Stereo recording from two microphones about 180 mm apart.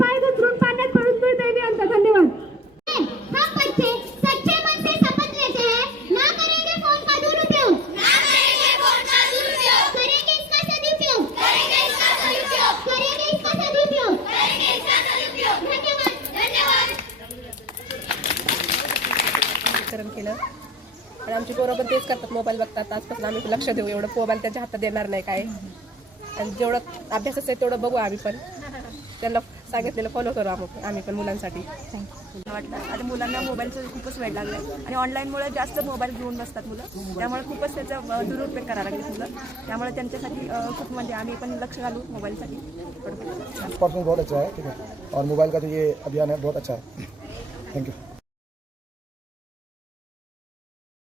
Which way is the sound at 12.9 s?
40° right (ahead or behind).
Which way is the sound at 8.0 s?
70° right (ahead or behind).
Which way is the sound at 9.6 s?
70° right (ahead or behind).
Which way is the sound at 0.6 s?
10° right (ahead or behind).